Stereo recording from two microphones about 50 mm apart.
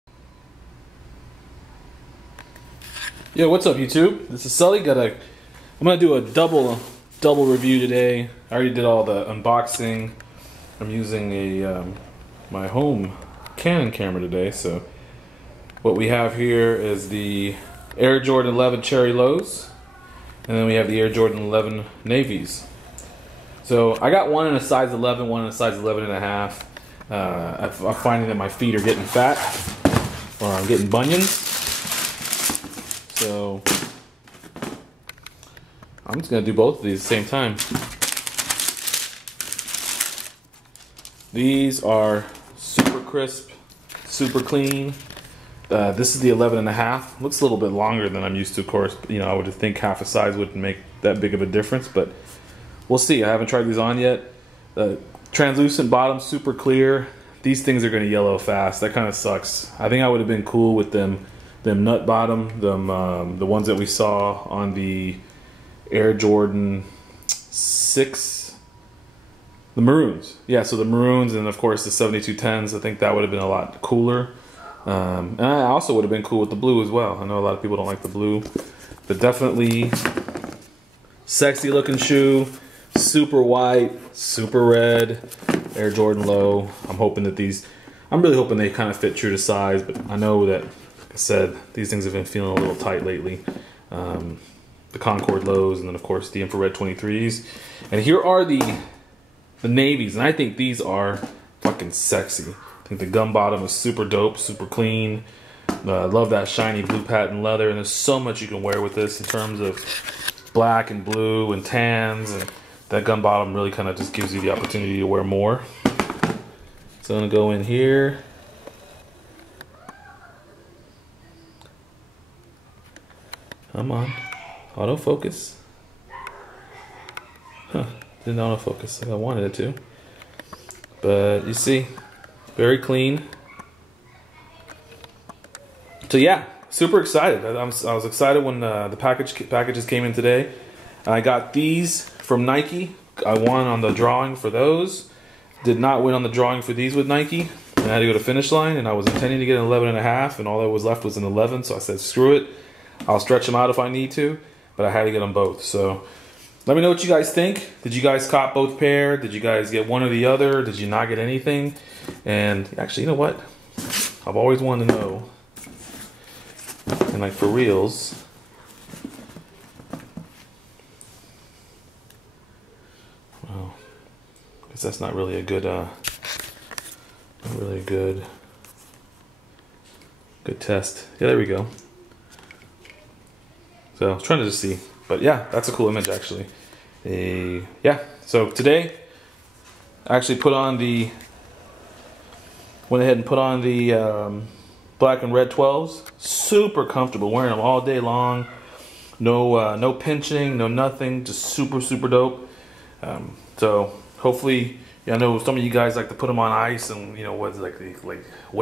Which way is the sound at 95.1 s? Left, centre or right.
Centre.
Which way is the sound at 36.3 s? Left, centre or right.
Centre.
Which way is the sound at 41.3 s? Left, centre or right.
Centre.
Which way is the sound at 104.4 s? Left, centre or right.
Centre.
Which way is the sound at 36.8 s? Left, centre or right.
Centre.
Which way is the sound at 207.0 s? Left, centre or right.
Centre.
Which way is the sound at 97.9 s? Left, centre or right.
Centre.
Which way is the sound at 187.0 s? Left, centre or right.
Centre.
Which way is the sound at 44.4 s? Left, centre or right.
Centre.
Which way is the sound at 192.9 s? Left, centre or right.
Centre.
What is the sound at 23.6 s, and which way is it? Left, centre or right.
Speech, centre.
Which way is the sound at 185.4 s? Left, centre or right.
Centre.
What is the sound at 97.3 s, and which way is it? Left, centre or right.
Speech, centre.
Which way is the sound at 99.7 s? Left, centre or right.
Right.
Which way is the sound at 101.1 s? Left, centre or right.
Centre.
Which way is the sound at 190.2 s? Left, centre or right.
Centre.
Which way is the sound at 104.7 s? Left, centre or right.
Right.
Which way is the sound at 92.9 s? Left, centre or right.
Right.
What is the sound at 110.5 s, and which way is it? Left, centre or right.
Speech, centre.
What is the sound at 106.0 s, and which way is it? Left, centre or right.
Speech, centre.